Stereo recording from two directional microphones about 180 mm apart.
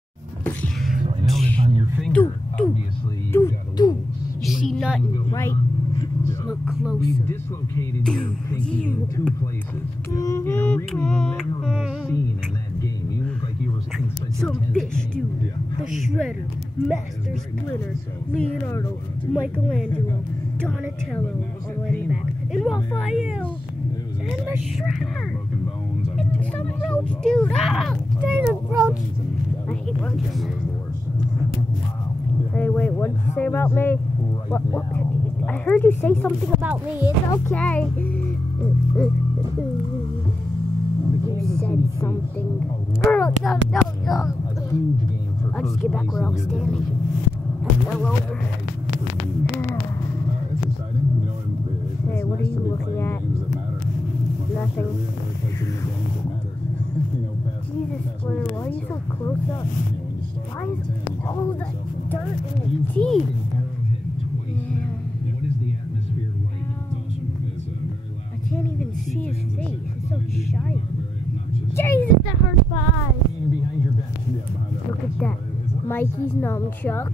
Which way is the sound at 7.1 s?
15° left (ahead or behind).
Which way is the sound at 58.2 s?
10° left (ahead or behind).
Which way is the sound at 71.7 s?
15° left (ahead or behind).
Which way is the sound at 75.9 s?
10° left (ahead or behind).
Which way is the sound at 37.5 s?
5° left (ahead or behind).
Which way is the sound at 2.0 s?
5° left (ahead or behind).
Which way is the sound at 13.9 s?
Centre (ahead or behind).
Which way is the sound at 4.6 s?
Centre (ahead or behind).